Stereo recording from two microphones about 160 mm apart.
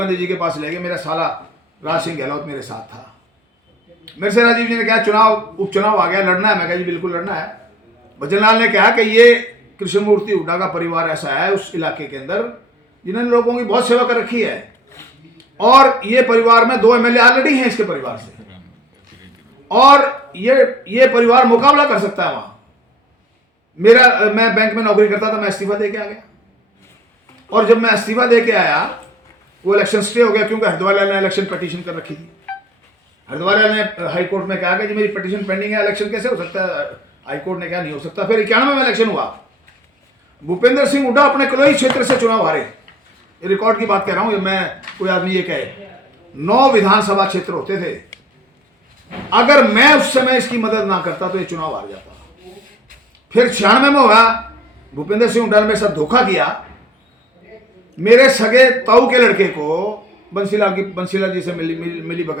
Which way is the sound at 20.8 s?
15° right (ahead or behind).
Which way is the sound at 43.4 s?
20° right (ahead or behind).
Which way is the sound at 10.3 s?
25° right (ahead or behind).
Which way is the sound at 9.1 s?
10° right (ahead or behind).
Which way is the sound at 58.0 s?
15° right (ahead or behind).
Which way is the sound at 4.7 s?
10° right (ahead or behind).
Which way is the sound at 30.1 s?
10° right (ahead or behind).